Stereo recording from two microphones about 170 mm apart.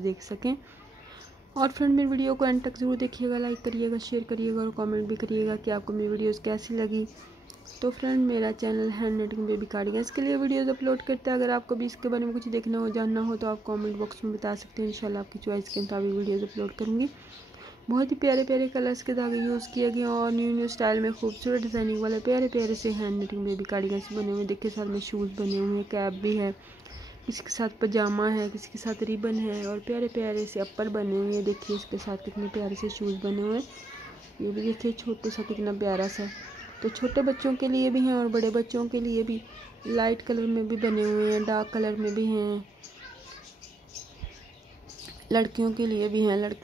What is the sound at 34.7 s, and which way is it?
Speech, 20° right (ahead or behind).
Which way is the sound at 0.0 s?
20° right (ahead or behind).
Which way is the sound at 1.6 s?
20° right (ahead or behind).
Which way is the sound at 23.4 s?
20° right (ahead or behind).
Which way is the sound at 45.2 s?
25° right (ahead or behind).